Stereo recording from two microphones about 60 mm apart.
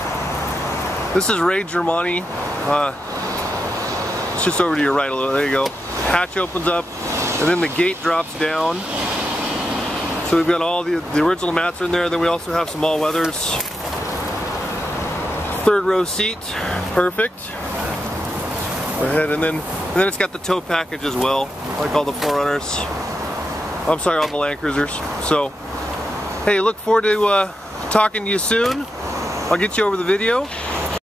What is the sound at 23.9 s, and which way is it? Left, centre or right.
Speech, centre.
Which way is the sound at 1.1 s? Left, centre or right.
Centre.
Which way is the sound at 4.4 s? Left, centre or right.
Centre.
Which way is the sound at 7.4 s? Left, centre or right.
Centre.